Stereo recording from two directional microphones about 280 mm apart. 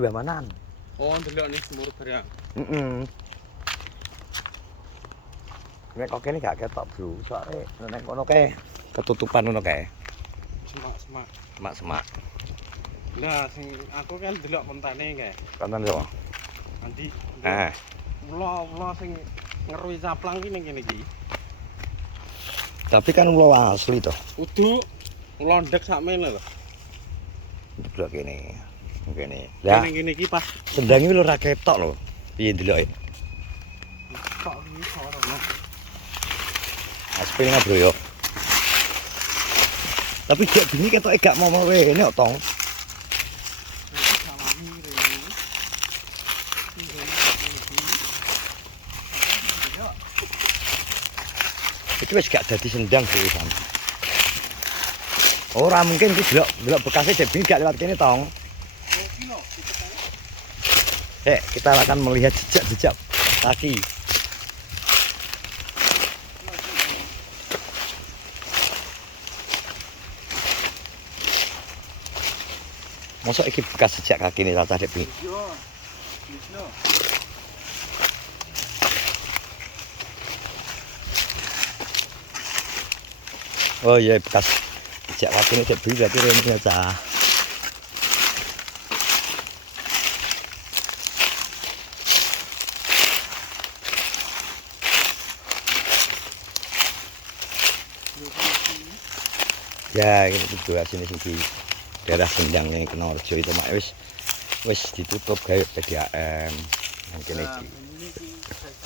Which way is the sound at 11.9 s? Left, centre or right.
Left.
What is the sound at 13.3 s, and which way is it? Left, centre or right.
Speech, left.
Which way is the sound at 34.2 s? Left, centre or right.
Centre.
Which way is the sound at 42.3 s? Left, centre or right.
Centre.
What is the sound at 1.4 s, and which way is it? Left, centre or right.
Speech, left.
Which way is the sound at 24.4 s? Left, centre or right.
Right.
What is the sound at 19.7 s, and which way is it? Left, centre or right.
Speech, centre.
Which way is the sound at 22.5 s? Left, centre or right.
Centre.